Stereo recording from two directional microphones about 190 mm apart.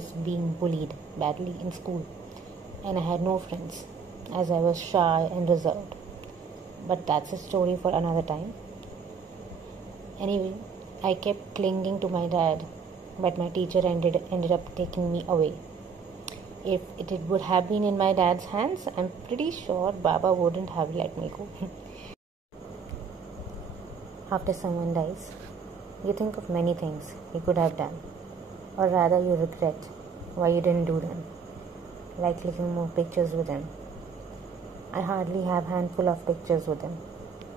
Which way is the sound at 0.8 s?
40° right (ahead or behind).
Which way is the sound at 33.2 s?
15° right (ahead or behind).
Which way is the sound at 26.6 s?
40° right (ahead or behind).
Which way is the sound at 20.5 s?
30° right (ahead or behind).